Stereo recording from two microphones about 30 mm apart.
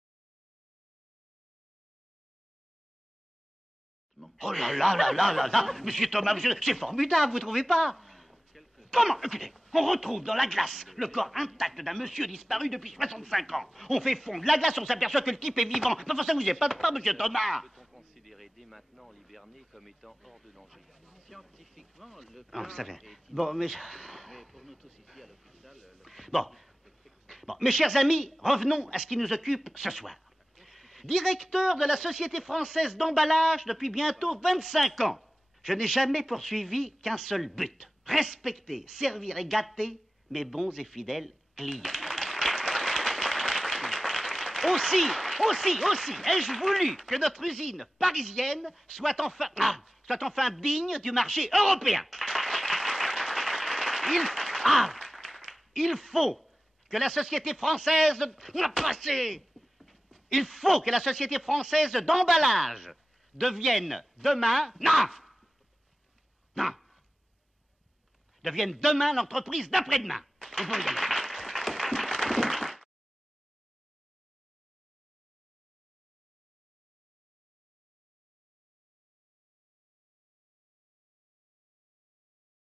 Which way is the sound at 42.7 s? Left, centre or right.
Centre.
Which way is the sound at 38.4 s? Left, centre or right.
Centre.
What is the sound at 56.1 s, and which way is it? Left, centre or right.
Speech, centre.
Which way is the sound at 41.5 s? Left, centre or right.
Centre.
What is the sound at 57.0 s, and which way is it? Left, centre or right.
Speech, centre.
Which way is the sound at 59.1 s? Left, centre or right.
Centre.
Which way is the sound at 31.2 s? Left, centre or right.
Centre.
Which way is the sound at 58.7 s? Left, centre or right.
Centre.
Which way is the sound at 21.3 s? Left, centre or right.
Centre.